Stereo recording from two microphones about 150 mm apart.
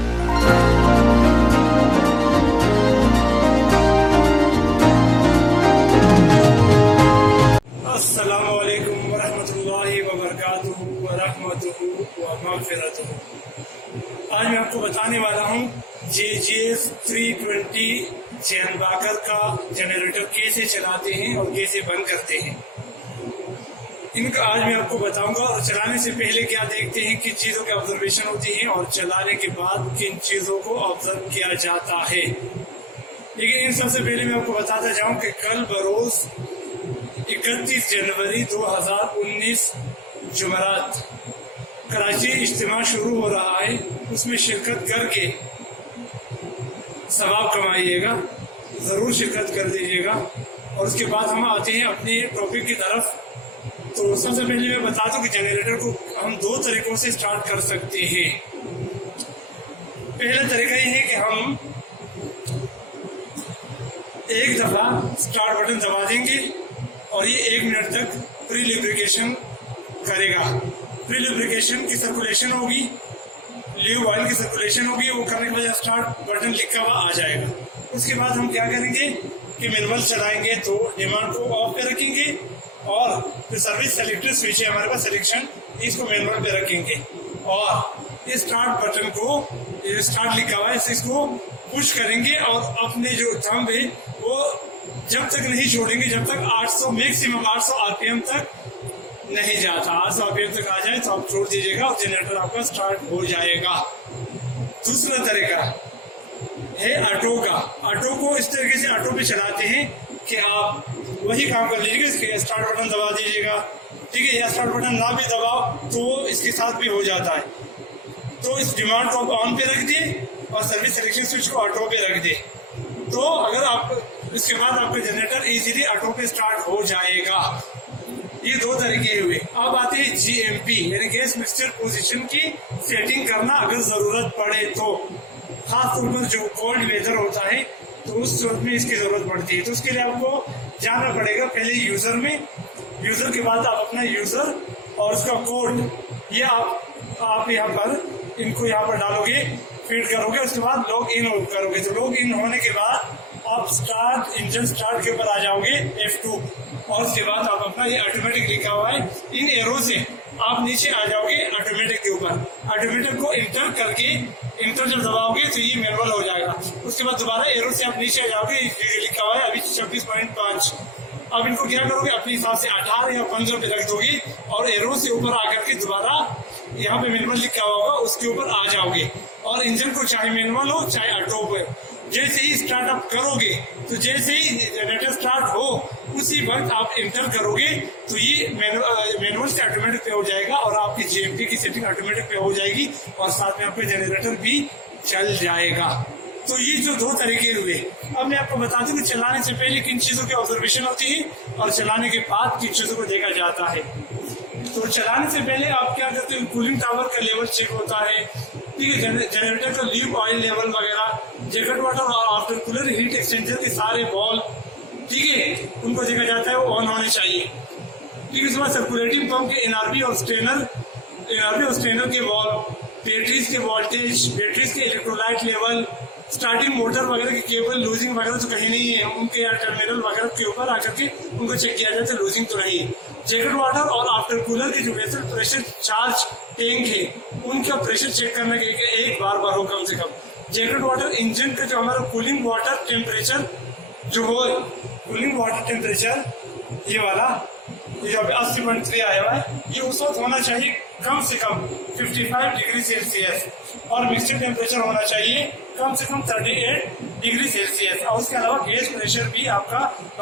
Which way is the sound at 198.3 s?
55° left (ahead or behind).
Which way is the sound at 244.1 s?
45° left (ahead or behind).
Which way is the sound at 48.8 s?
65° left (ahead or behind).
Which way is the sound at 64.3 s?
80° left.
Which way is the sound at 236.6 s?
30° left (ahead or behind).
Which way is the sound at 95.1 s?
70° left (ahead or behind).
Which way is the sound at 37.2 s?
60° left (ahead or behind).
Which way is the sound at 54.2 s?
60° left (ahead or behind).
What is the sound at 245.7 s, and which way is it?
A man's voice, 65° left (ahead or behind).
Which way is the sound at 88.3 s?
75° left (ahead or behind).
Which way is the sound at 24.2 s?
60° left (ahead or behind).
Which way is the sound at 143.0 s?
80° left.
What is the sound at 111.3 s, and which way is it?
A man's voice, 55° left (ahead or behind).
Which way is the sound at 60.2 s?
55° left (ahead or behind).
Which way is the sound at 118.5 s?
50° left (ahead or behind).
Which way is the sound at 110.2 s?
70° left (ahead or behind).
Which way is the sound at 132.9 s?
75° left (ahead or behind).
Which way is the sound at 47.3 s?
60° left (ahead or behind).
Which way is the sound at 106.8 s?
70° left (ahead or behind).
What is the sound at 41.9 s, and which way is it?
A man's voice, 65° left (ahead or behind).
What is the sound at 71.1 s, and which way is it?
Speech, 75° left (ahead or behind).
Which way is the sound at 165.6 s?
45° left (ahead or behind).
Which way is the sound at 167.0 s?
45° left (ahead or behind).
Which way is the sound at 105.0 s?
70° left (ahead or behind).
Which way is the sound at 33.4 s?
60° left (ahead or behind).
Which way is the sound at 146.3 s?
75° left (ahead or behind).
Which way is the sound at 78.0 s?
90° left.